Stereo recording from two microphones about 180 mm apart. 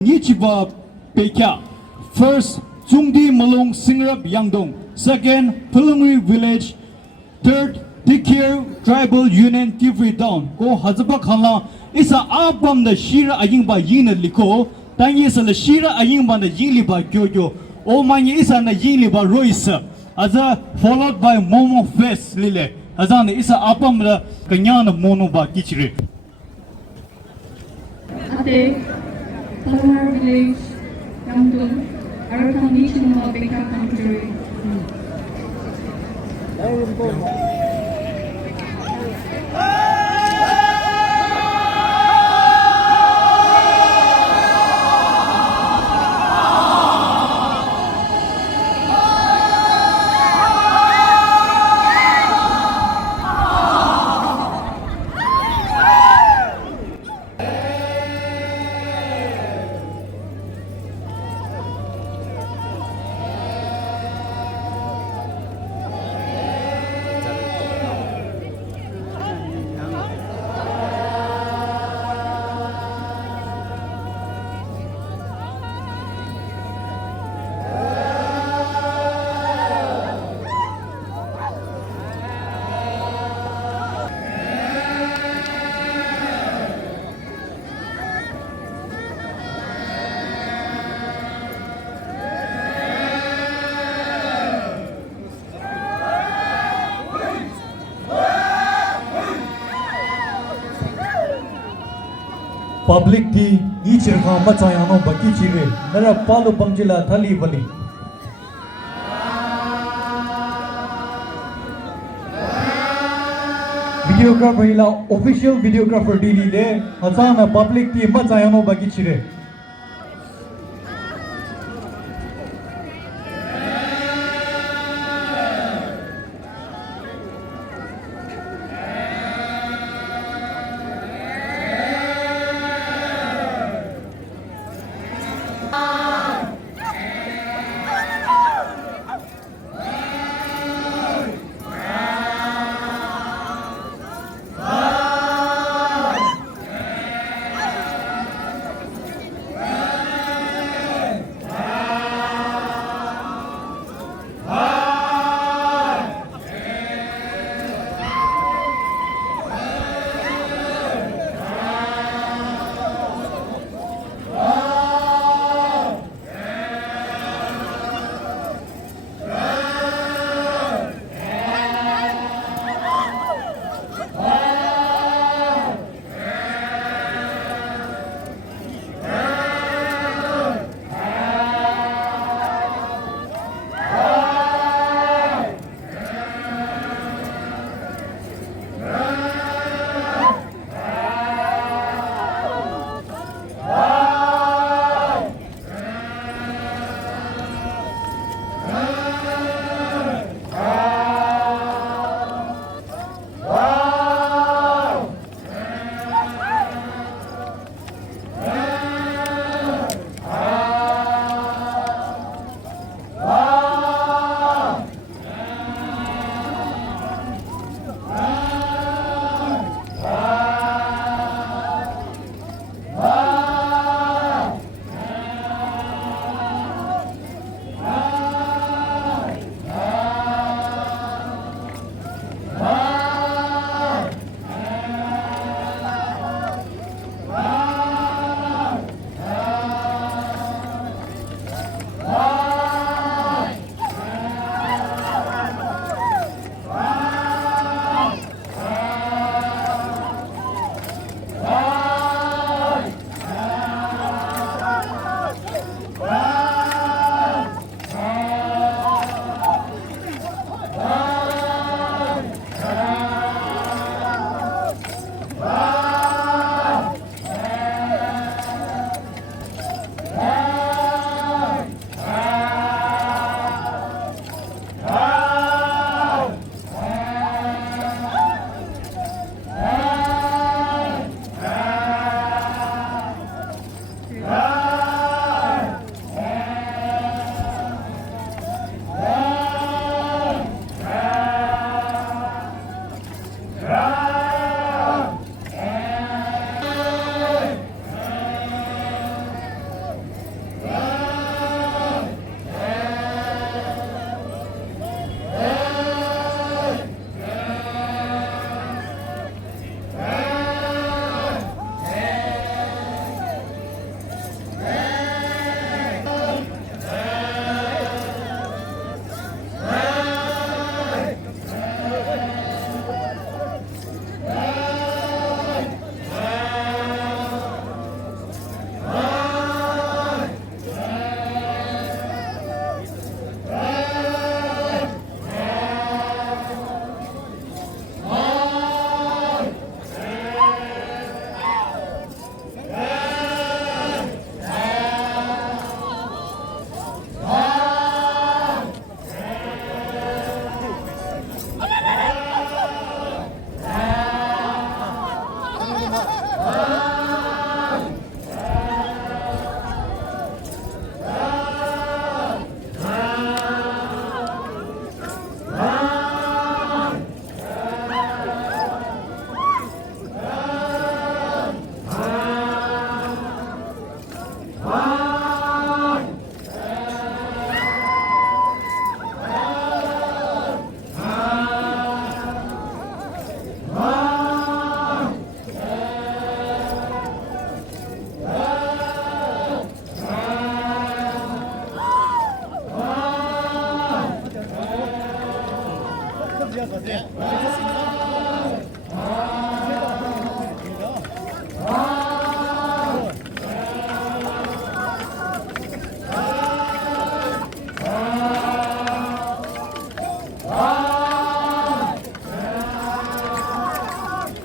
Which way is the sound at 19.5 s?
30° left (ahead or behind).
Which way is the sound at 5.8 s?
30° left (ahead or behind).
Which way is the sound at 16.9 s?
20° right (ahead or behind).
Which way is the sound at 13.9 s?
25° right (ahead or behind).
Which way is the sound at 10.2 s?
20° right (ahead or behind).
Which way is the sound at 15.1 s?
30° left (ahead or behind).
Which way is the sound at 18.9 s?
20° right (ahead or behind).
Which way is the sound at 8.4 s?
20° right (ahead or behind).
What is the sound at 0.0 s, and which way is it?
A man's voice, 25° left (ahead or behind).